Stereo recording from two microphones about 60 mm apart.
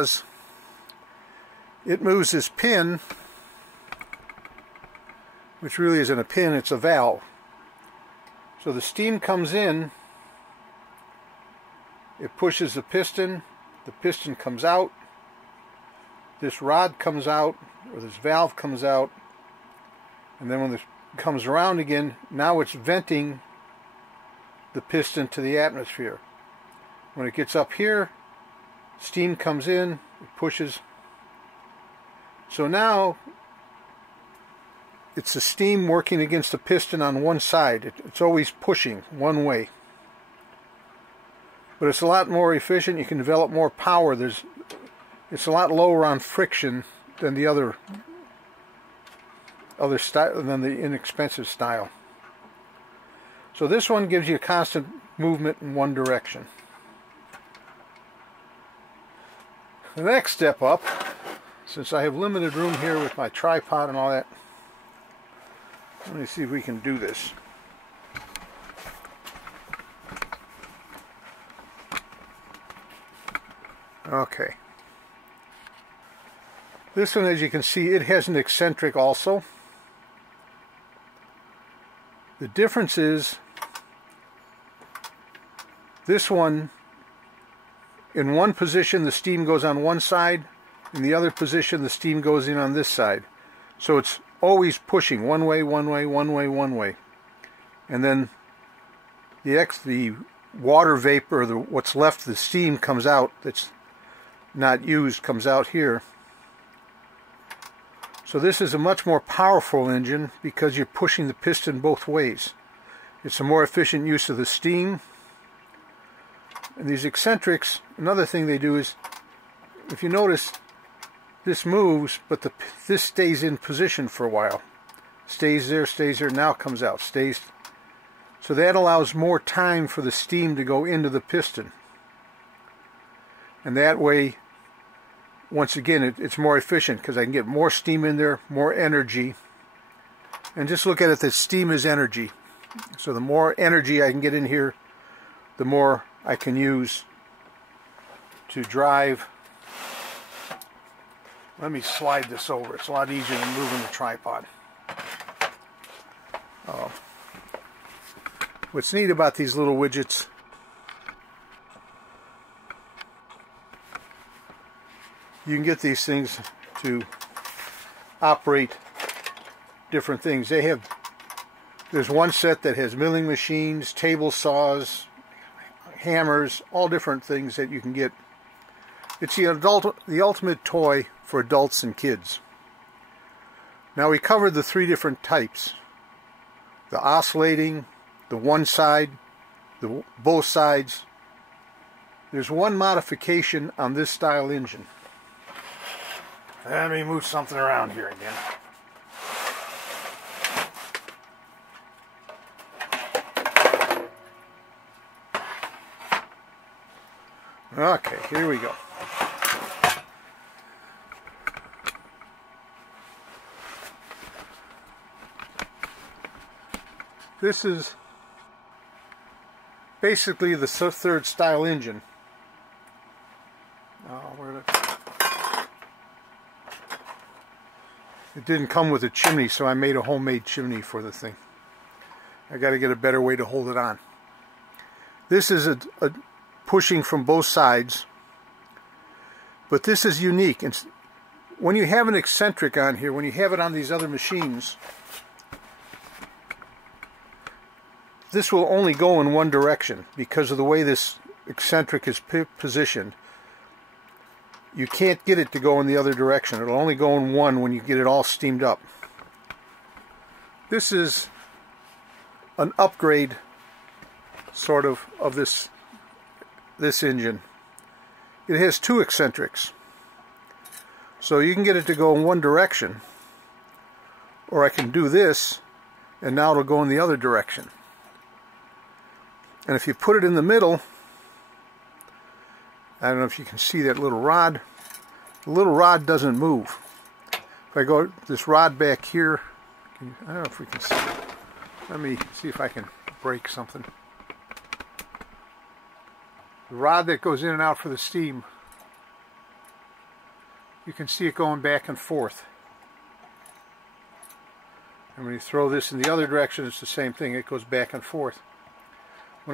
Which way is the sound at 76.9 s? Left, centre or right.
Right.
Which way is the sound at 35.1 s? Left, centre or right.
Right.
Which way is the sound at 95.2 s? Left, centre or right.
Right.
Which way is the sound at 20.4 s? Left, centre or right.
Right.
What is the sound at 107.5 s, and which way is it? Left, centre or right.
Keys jangling, centre.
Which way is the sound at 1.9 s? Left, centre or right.
Right.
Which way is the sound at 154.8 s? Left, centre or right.
Centre.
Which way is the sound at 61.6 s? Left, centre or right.
Centre.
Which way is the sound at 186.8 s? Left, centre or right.
Right.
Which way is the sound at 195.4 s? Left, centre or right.
Right.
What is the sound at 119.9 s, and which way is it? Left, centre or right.
Speech, right.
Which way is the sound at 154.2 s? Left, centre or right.
Right.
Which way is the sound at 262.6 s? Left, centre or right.
Right.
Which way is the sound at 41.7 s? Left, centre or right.
Right.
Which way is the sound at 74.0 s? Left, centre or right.
Right.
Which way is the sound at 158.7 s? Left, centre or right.
Right.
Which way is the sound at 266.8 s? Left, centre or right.
Right.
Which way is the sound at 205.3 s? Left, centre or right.
Right.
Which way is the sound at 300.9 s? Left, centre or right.
Right.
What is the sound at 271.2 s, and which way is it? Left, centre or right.
Speech, right.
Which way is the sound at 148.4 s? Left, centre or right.
Right.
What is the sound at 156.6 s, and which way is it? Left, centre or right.
Speech, right.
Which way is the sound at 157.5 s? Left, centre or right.
Right.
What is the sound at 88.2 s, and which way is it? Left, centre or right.
Speech, right.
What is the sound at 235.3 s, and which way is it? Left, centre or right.
Speech, right.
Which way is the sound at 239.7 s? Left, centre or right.
Right.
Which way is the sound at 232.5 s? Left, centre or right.
Right.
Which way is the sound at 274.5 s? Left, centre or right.
Right.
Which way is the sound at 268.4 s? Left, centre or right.
Right.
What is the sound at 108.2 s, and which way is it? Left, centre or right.
Speech, right.